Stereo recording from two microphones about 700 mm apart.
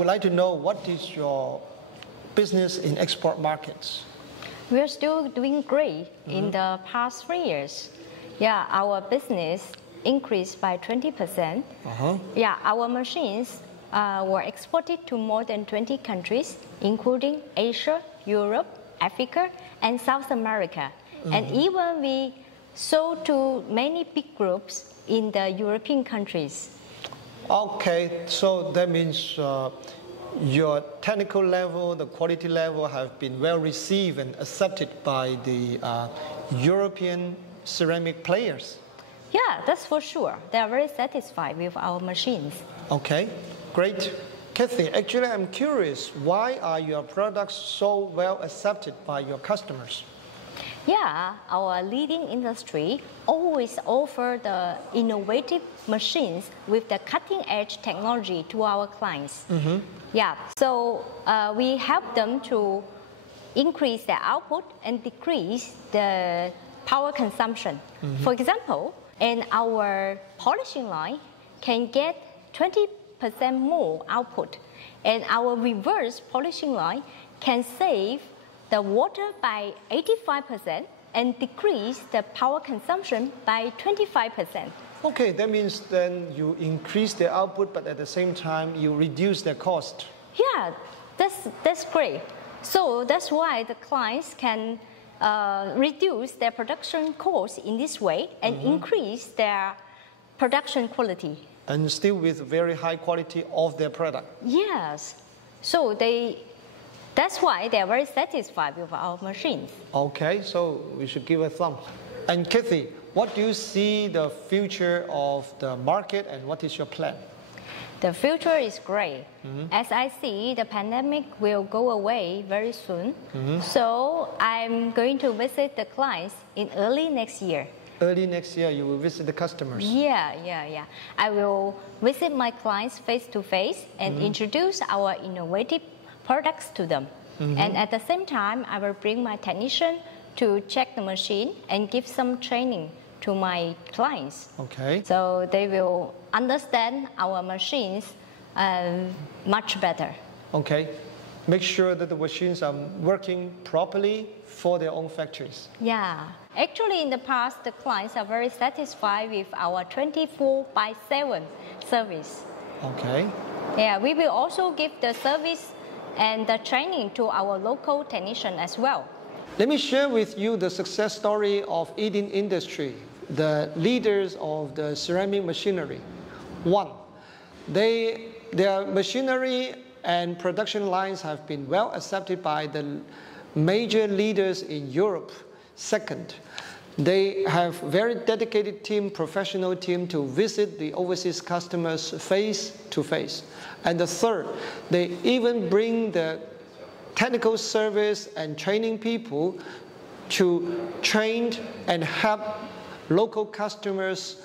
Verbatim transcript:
We'd like to know what is your business in export markets? We're still doing great mm-hmm. in the past three years. Yeah, our business increased by twenty percent. Uh-huh. Yeah, our machines uh, were exported to more than twenty countries, including Asia, Europe, Africa, and South America. Mm-hmm. And even we sold to many big groups in the European countries. Okay, so that means uh, your technical level, the quality level have been well received and accepted by the uh, European ceramic players. Yeah, that's for sure. They are very satisfied with our machines. Okay, great. Kathy, actually I'm curious, why are your products so well accepted by your customers? Yeah, our leading industry always offer the innovative machines with the cutting-edge technology to our clients. Mm-hmm. Yeah, so uh, we help them to increase their output and decrease the power consumption. Mm-hmm. For example, in our polishing line can get twenty percent more output, and our reverse polishing line can save the water by eighty-five percent and decrease the power consumption by twenty-five percent. Okay, that means then you increase the output, but at the same time you reduce the cost. Yeah, that's, that's great. So that's why the clients can uh, reduce their production cost in this way and mm-hmm. increase their production quality. And still with very high quality of their product. Yes. So they... That's why they are very satisfied with our machines. Okay, so we should give a thumb. And Kathy, what do you see the future of the market and what is your plan? The future is great. Mm-hmm. As I see, the pandemic will go away very soon. Mm-hmm. So I'm going to visit the clients in early next year. Early next year, you will visit the customers? Yeah, yeah, yeah. I will visit my clients face to face and mm-hmm. introduce our innovative products to them. Mm-hmm. And at the same time, I will bring my technician to check the machine and give some training to my clients. Okay. So they will understand our machines uh, much better. Okay. Make sure that the machines are working properly for their own factories. Yeah. Actually, in the past, the clients are very satisfied with our twenty-four by seven service. Okay. Yeah, we will also give the service and the training to our local technician as well. Let me share with you the success story of Yiding Industry, the leaders of the ceramic machinery. One, they, their machinery and production lines have been well accepted by the major leaders in Europe. Second, they have very dedicated team, professional team to visit the overseas customers face to face. And the third, they even bring the technical service and training people to train and help local customers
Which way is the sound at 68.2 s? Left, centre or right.
Left.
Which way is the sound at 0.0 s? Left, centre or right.
Right.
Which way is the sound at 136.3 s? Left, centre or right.
Left.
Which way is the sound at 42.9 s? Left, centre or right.
Right.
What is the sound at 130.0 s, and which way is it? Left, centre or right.
A woman's voice, left.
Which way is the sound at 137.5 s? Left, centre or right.
Left.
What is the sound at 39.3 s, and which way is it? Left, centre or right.
A woman's voice, left.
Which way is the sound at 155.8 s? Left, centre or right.
Left.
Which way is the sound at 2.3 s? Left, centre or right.
Right.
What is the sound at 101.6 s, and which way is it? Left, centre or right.
A man's voice, right.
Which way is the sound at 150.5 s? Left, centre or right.
Right.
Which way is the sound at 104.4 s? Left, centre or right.
Left.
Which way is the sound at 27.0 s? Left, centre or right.
Right.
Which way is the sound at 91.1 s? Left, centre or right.
Left.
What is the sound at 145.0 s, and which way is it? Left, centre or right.
A woman's voice, left.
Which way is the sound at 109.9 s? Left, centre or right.
Right.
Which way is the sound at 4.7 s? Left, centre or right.
Left.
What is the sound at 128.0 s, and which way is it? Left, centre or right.
Speech, right.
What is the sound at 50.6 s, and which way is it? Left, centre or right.
A woman's voice, left.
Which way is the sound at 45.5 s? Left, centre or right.
Right.